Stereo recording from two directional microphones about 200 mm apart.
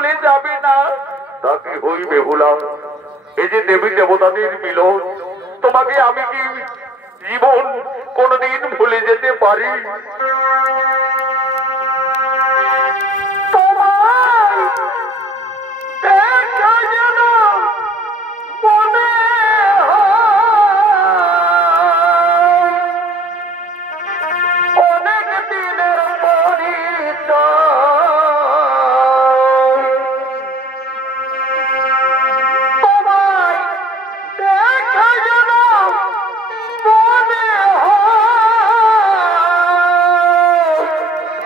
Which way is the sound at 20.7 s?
5° right (ahead or behind).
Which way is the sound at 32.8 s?
5° left (ahead or behind).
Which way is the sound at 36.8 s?
Centre (ahead or behind).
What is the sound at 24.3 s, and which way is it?
Music, 40° left (ahead or behind).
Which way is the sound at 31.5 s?
45° left (ahead or behind).